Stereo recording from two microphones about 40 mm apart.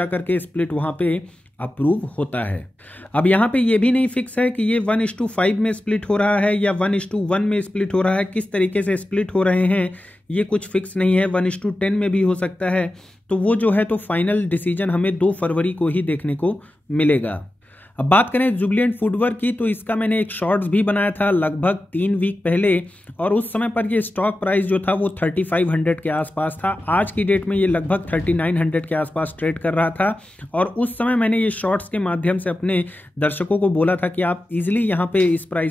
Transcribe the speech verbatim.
करके स्प्लिट वहां पे अप्रूव होता है। अब यहाँ पे ये भी नहीं फिक्स है कि ये वन इस टू फाइव में स्प्लिट हो रहा है या वन इस टू वन में स्प्लिट हो रहा है, किस तरीके से स्प्लिट हो रहे हैं ये कुछ फिक्स नहीं है। वन इस टू टेन में भी हो सकता है, तो वो जो है तो फाइनल डिसीजन हमें दो फरवरी को ही देखने को मिलेगा। अब बात करें जुबिलेंट फूडवर्क की, तो इसका मैंने एक शॉर्ट्स भी बनाया था लगभग तीन वीक पहले, और उस समय पर ये स्टॉक प्राइस जो था वो थर्टी फाइव हंड्रेड के आसपास था। आज की डेट में ये लगभग थर्टी नाइन हंड्रेड के आसपास ट्रेड कर रहा था, और उस समय मैंने ये शॉर्ट्स के माध्यम से अपने दर्शकों को बोला था कि आप इजीली यहाँ पे इस प्राइस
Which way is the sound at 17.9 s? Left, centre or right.
Left.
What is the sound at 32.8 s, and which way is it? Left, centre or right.
A man's voice, left.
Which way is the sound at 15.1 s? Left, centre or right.
Left.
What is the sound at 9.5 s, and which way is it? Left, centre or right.
Speech, left.